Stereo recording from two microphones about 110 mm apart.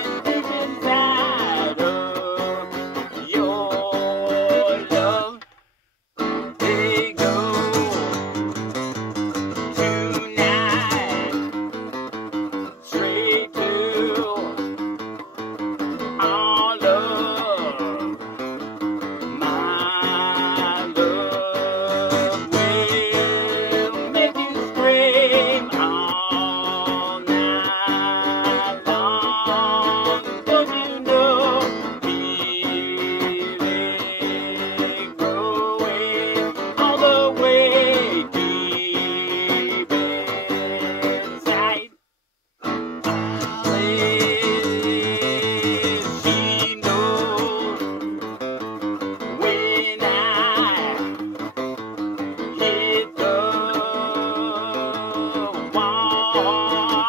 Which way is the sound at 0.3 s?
30° left (ahead or behind).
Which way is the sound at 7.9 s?
45° left (ahead or behind).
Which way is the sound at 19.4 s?
25° left (ahead or behind).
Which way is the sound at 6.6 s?
15° left (ahead or behind).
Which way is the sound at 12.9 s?
30° left (ahead or behind).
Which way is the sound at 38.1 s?
25° left (ahead or behind).